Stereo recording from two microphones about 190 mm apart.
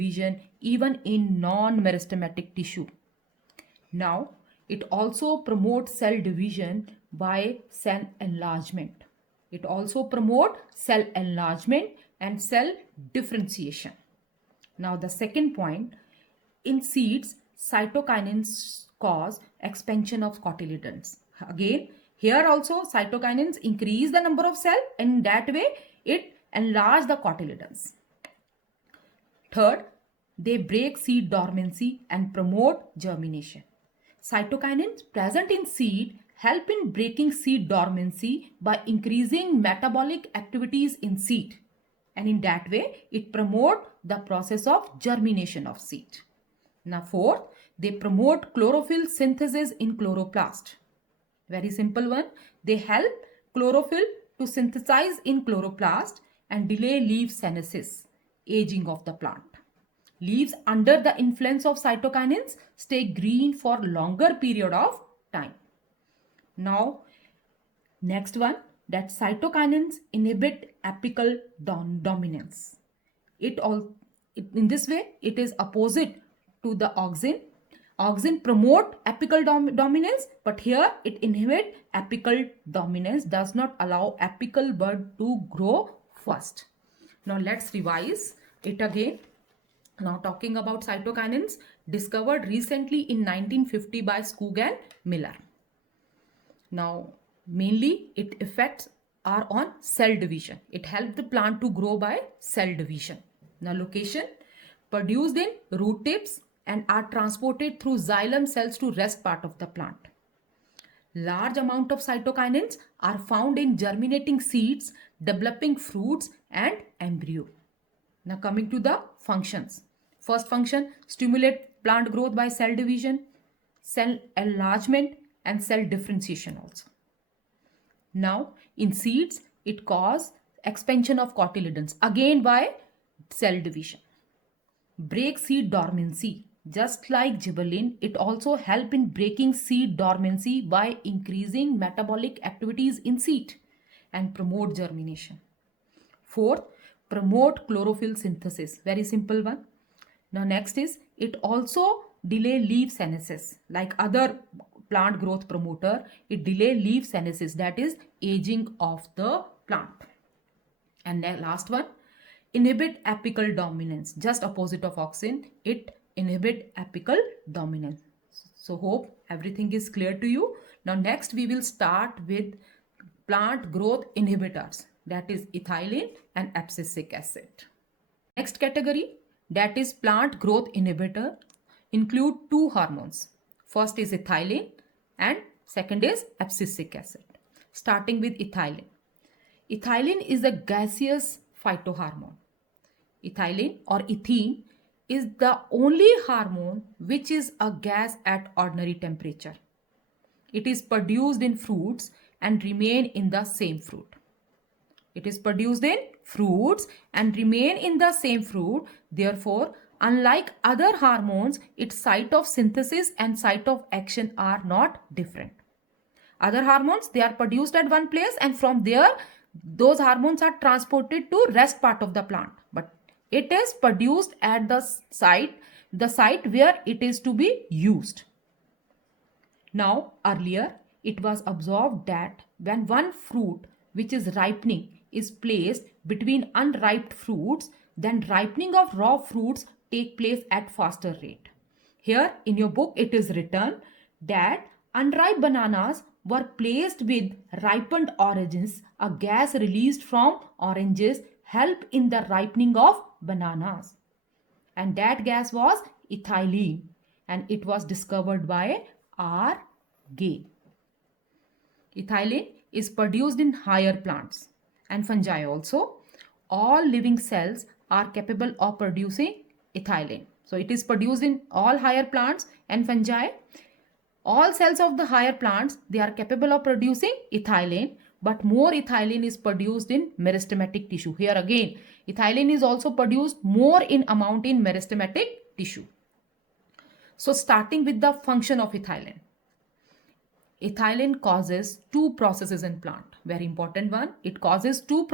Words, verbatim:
vision even in non-meristematic tissue. Now, it also promotes cell division by cell enlargement. It also promotes cell enlargement and cell differentiation. Now, the second point, in seeds, cytokinins cause expansion of cotyledons. Again, here also cytokinins increase the number of cells, and in that way it enlarges the cotyledons. Third, they break seed dormancy and promote germination. Cytokinins present in seed help in breaking seed dormancy by increasing metabolic activities in seed, and in that way it promotes the process of germination of seed. Now fourth, they promote chlorophyll synthesis in chloroplast. Very simple one. They help chlorophyll to synthesize in chloroplast and delay leaf senescence, aging of the plant. Leaves under the influence of cytokinins stay green for longer period of time. Now, next one, that cytokinins inhibit apical dom dominance. It all it, in this way it is opposite to the auxin. Auxin promote apical dom dominance, but here it inhibit apical dominance, does not allow apical bud to grow first. Now let's revise it again. Now talking about cytokinins, discovered recently in nineteen fifty by Skoog and Miller. Now mainly it effects are on cell division. It helps the plant to grow by cell division. Now location, produced in root tips and are transported through xylem cells to rest part of the plant. Large amount of cytokinins are found in germinating seeds, developing fruits and embryo. Now coming to the functions. First function, stimulate plant growth by cell division, cell enlargement and cell differentiation also. Now in seeds, it causes expansion of cotyledons, again by cell division. Break seed dormancy. Just like gibberellin, it also helps in breaking seed dormancy by increasing metabolic activities in seed and promote germination. Fourth, promote chlorophyll synthesis. Very simple one. Now next is, it also delay leaf senescence. Like other plant growth promoter, it delay leaf senescence, that is aging of the plant. And the last one, inhibit apical dominance. Just opposite of auxin, it inhibit apical dominance. So hope everything is clear to you. Now next we will start with plant growth inhibitors, that is ethylene and abscisic acid. Next category, that is plant growth inhibitor, include two hormones. First is ethylene and second is abscisic acid. Starting with ethylene. Ethylene is a gaseous phytohormone. Ethylene or ethene is the only hormone which is a gas at ordinary temperature. It is produced in fruits and remain in the same fruit. It is produced in fruits and remain in the same fruit. Therefore, unlike other hormones, its site of synthesis and site of action are not different. Other hormones, they are produced at one place and from there, those hormones are transported to rest part of the plant. But it is produced at the site, the site where it is to be used. Now, earlier, it was observed that when one fruit which is ripening is placed between unripe fruits, then ripening of raw fruits take place at faster rate. Here in your book, it is written that unripe bananas were placed with ripened oranges. A gas released from oranges help in the ripening of bananas, and that gas was ethylene, and it was discovered by R. Gay. Ethylene is produced in higher plants and fungi also. All living cells are capable of producing ethylene. So it is produced in all higher plants and fungi. All cells of the higher plants, they are capable of producing ethylene, but more ethylene is produced in meristematic tissue. Here again, ethylene is also produced more in amount in meristematic tissue. So starting with the function of ethylene. Ethylene causes two processes in plant. Very important one. It causes two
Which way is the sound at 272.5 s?
50° right (ahead or behind).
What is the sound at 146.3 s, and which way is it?
A woman's voice, 50° right (ahead or behind).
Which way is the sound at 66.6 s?
50° right (ahead or behind).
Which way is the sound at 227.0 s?
45° right (ahead or behind).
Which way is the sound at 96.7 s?
55° right (ahead or behind).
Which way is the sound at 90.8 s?
55° right (ahead or behind).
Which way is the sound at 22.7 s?
45° right (ahead or behind).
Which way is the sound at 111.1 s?
50° right (ahead or behind).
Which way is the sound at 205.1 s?
50° right (ahead or behind).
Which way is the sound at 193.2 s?
50° right (ahead or behind).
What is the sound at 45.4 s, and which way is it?
Speech, 45° right (ahead or behind).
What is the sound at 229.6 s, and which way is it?
A woman's voice, 45° right (ahead or behind).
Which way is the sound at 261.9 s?
55° right (ahead or behind).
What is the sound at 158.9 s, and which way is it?
Speech, 60° right (ahead or behind).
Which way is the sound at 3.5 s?
50° right (ahead or behind).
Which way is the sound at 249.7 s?
40° right (ahead or behind).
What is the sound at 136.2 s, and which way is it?
A woman's voice, 45° right (ahead or behind).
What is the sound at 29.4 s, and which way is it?
A woman's voice, 50° right (ahead or behind).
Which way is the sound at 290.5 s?
55° right (ahead or behind).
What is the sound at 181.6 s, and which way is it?
A woman's voice, 50° right (ahead or behind).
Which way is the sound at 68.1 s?
40° right (ahead or behind).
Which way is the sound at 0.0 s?
45° right (ahead or behind).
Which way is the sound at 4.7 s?
45° right (ahead or behind).